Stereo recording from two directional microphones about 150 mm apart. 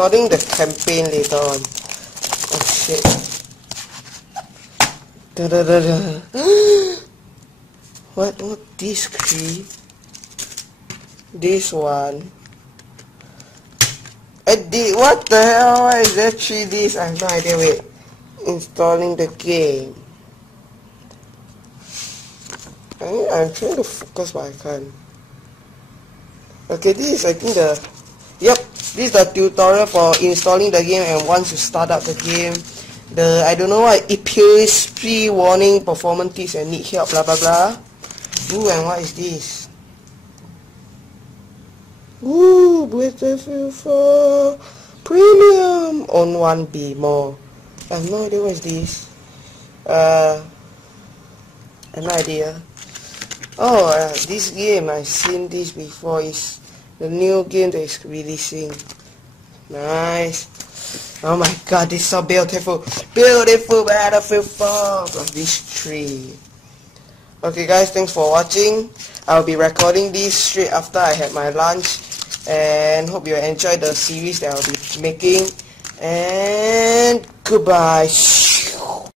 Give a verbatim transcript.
Starting the campaign later on. Oh shit. Da da da da. What? What? This key? This one? I did. What the hell? Why is there three discs? I have no idea. Wait. Installing the game. I mean, I'm trying to focus, but I can't. Okay, this is I think the. Yep. This is the tutorial for installing the game, and once you start up the game, the I don't know what it appears pre-warning, performance tips and need help, blah blah blah. Ooh, and what is this? Ooh, Battlefield four Premium on one B more. I have no idea what is this. Uh, I have no idea. Oh, uh, this game I've seen this before. Is the new game that is releasing. Nice. Oh my god, this is so beautiful. Beautiful Battlefield four plus this tree. Okay guys, thanks for watching. I'll be recording this straight after I had my lunch. And hope you enjoyed the series that I'll be making. And goodbye.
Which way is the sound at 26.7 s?
20° right (ahead or behind).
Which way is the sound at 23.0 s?
5° left (ahead or behind).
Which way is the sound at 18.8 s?
5° right (ahead or behind).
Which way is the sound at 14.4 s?
Centre (ahead or behind).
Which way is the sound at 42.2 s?
Centre (ahead or behind).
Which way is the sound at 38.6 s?
Centre (ahead or behind).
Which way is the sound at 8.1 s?
10° left (ahead or behind).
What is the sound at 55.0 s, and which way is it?
Speech, 30° right (ahead or behind).